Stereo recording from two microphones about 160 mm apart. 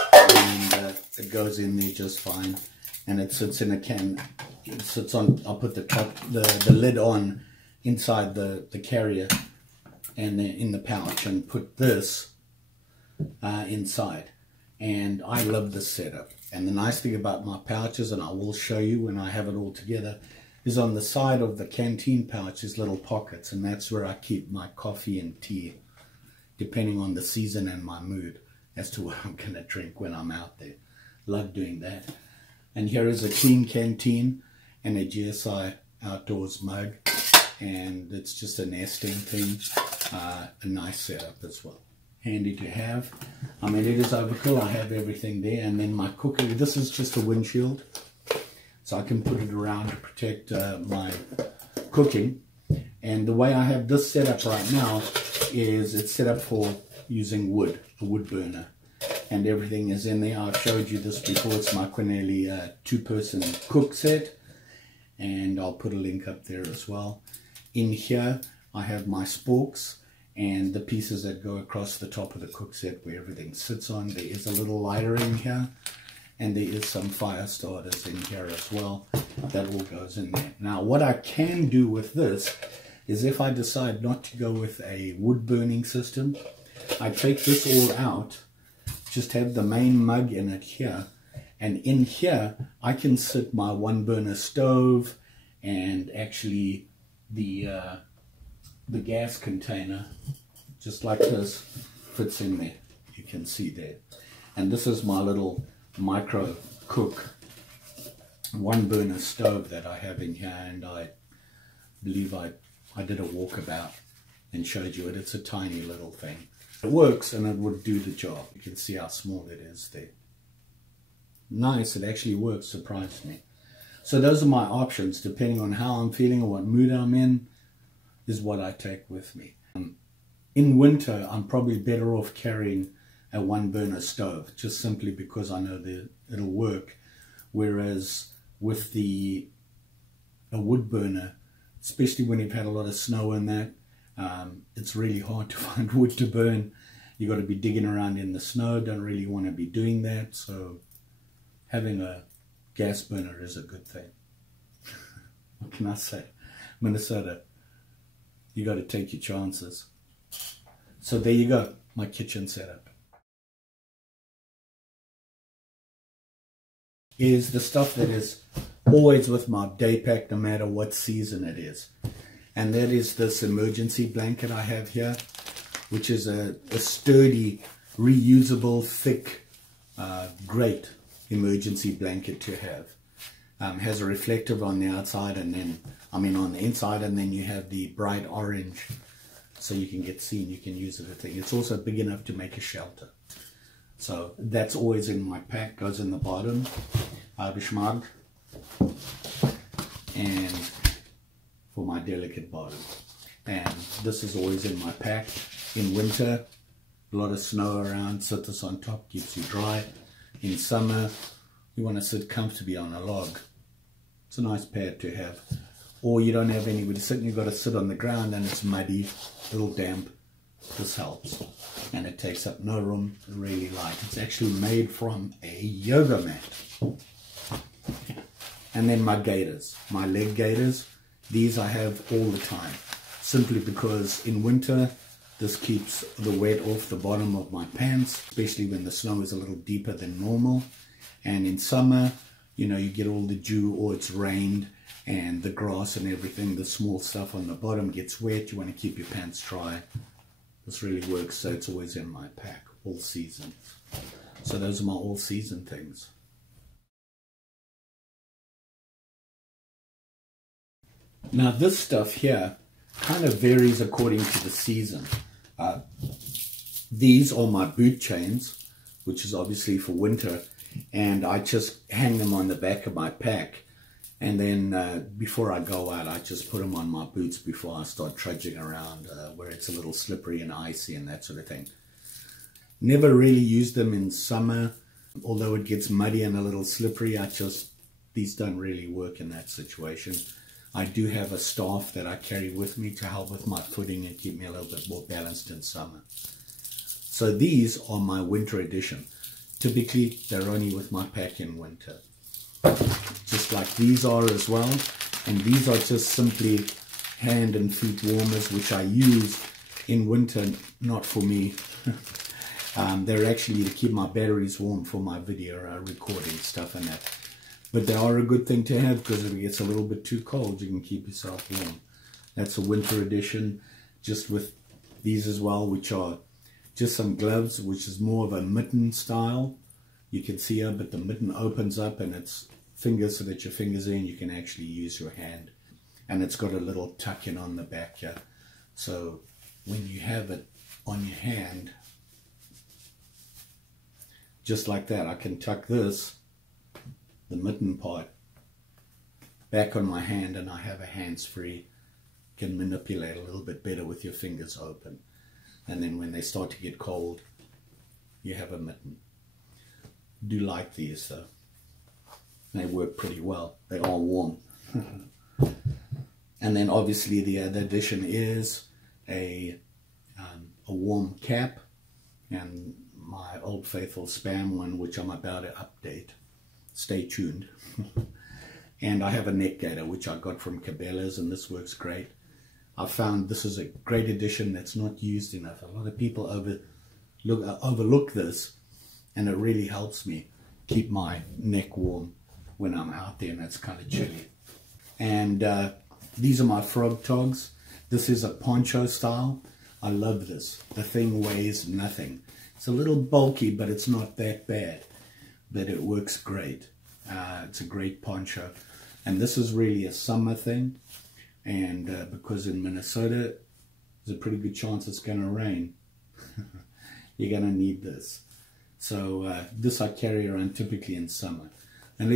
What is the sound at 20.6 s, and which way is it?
Speech, 20° left (ahead or behind).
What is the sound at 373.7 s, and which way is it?
Speech, 15° left (ahead or behind).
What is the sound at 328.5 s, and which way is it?
Speech, 20° left (ahead or behind).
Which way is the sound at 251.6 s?
15° left (ahead or behind).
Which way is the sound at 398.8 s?
15° left (ahead or behind).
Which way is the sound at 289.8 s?
15° left (ahead or behind).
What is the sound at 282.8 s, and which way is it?
Speech, 20° left (ahead or behind).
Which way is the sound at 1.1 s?
20° left (ahead or behind).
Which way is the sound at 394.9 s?
20° left (ahead or behind).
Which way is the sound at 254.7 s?
20° left (ahead or behind).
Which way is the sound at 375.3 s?
20° left (ahead or behind).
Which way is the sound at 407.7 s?
20° left (ahead or behind).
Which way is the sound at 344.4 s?
20° left (ahead or behind).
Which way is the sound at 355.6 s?
20° left (ahead or behind).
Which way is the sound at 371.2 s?
20° left (ahead or behind).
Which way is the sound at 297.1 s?
20° left (ahead or behind).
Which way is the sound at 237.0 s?
20° left (ahead or behind).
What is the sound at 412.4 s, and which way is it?
Speech, 15° left (ahead or behind).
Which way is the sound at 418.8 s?
15° left (ahead or behind).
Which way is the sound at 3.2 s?
25° left (ahead or behind).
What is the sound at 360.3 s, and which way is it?
Speech, 25° left (ahead or behind).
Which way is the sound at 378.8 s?
15° left (ahead or behind).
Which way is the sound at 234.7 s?
15° left (ahead or behind).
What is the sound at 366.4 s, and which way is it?
Speech, 20° left (ahead or behind).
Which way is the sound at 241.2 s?
20° left (ahead or behind).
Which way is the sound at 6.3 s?
20° left (ahead or behind).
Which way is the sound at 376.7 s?
20° left (ahead or behind).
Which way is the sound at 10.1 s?
25° left (ahead or behind).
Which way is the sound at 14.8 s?
20° left (ahead or behind).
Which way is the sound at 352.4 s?
20° left (ahead or behind).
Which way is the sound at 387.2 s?
20° left (ahead or behind).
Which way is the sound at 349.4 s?
25° left (ahead or behind).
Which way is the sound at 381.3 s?
20° left (ahead or behind).